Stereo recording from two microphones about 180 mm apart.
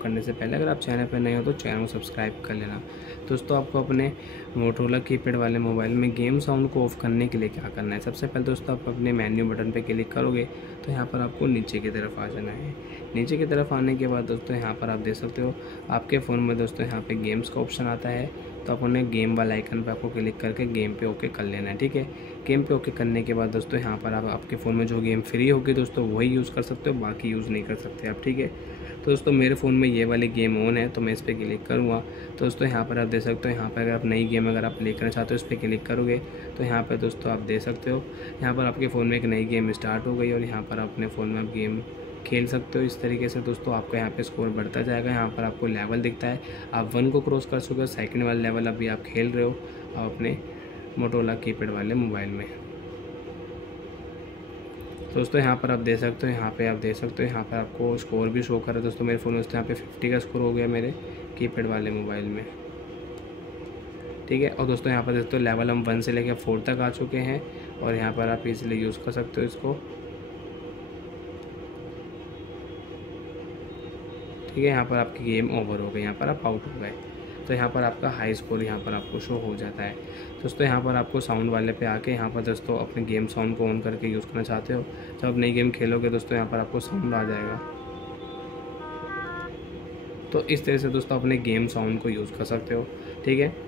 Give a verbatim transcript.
करने से पहले अगर आप चैनल पर नए हो तो चैनल को सब्सक्राइब कर लेना। दोस्तों आपको अपने मोटोरोला कीपैड वाले मोबाइल में गेम साउंड को ऑफ करने के लिए क्या करना है, सबसे पहले दोस्तों आप अपने मेन्यू बटन पे क्लिक करोगे तो यहाँ पर आपको नीचे की तरफ आ जाना है। नीचे की तरफ आने के बाद दोस्तों यहाँ पर आप देख सकते हो आपके फ़ोन में दोस्तों यहाँ पे गेम्स का ऑप्शन आता है, तो आप उन्हें गेम वाला आइकन पे आपको क्लिक करके गेम पे ओके कर लेना है। ठीक है, गेम पे ओके करने के बाद दोस्तों यहाँ पर आप आपके फ़ोन में जो गेम फ्री होगी दोस्तों वही यूज़ कर सकते हो, बाकी यूज़ नहीं कर सकते आप। ठीक है, तो दोस्तों मेरे फ़ोन में ये वाली गेम ऑन है तो मैं इस पर क्लिक करूँगा। तो दोस्तों यहाँ पर आप देख सकते हो यहाँ पर अगर आप नई गेम अगर आप प्ले करना चाहते हो इस पर क्लिक करोगे तो यहाँ पर दोस्तों आप देख सकते हो यहाँ पर आपके फ़ोन में एक नई गेम स्टार्ट हो गई और यहाँ पर अपने फ़ोन में आप गेम खेल सकते हो। इस तरीके से दोस्तों आपका यहाँ पे स्कोर बढ़ता जाएगा। यहाँ पर आपको लेवल दिखता है, आप वन को क्रॉस कर चुके हो, सेकंड वाला लेवल अभी आप खेल रहे हो आप अपने मोटोरोला कीपैड वाले मोबाइल में। दोस्तों यहाँ पर आप देख सकते हो यहाँ पे आप देख सकते हो यहाँ पर आपको स्कोर भी शो कर रहा है। दोस्तों मेरे फ़ोन में यहाँ पे फिफ्टी का स्कोर हो गया मेरे कीपैड वाले मोबाइल में। ठीक है, और दोस्तों यहाँ पर देखते हो लेवल हम वन से लेकर फोर तक आ चुके हैं और यहाँ पर आप इजीली यूज़ कर सकते हो इसको। ठीक है, यहाँ पर आपकी गेम ओवर हो गई, यहाँ पर आप आउट हो गए तो यहाँ पर आपका हाई स्कोर यहाँ पर आपको शो हो जाता है। दोस्तों यहाँ पर आपको साउंड वाले पे आके यहाँ पर दोस्तों अपने गेम साउंड को ऑन करके यूज़ करना चाहते हो, जब आप नई गेम खेलोगे दोस्तों यहाँ पर आपको साउंड आ जाएगा। तो इस तरह से दोस्तों अपने गेम साउंड को यूज़ कर सकते हो। ठीक है।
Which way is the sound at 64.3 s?
60° left (ahead or behind).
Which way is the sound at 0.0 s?
55° left (ahead or behind).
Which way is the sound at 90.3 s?
55° left (ahead or behind).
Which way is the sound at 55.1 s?
60° left (ahead or behind).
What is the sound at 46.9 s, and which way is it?
Speech, 60° left (ahead or behind).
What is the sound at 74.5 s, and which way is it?
Speech, 60° left (ahead or behind).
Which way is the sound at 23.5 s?
60° left (ahead or behind).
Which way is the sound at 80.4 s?
60° left (ahead or behind).